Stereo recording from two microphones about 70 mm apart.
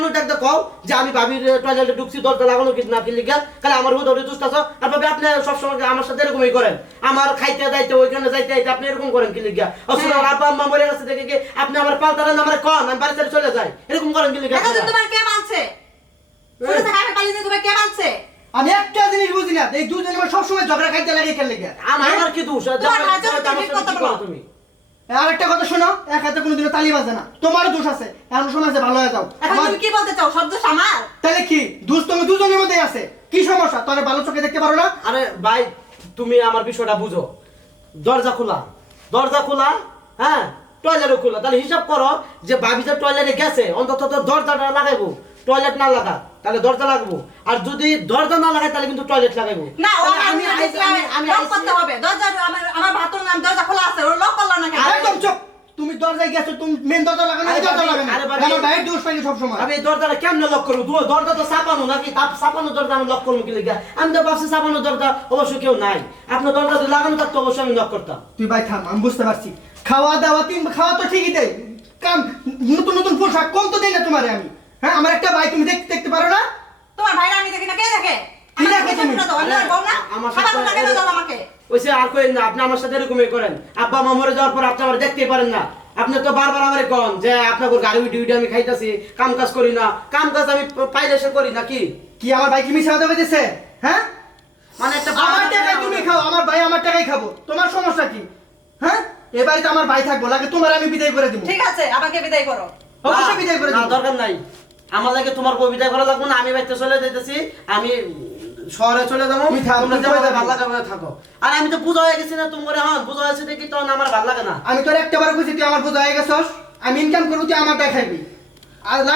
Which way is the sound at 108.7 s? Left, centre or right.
Centre.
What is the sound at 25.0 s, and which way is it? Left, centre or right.
A man's voice, centre.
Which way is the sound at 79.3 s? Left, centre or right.
Centre.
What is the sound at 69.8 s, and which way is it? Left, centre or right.
A man's voice, centre.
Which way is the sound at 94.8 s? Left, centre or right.
Centre.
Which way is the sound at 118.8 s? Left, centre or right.
Centre.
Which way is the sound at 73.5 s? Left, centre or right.
Centre.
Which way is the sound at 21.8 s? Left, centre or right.
Centre.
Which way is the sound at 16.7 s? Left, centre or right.
Centre.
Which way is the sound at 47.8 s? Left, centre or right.
Centre.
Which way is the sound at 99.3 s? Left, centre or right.
Centre.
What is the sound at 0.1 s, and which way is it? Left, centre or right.
A woman's voice, centre.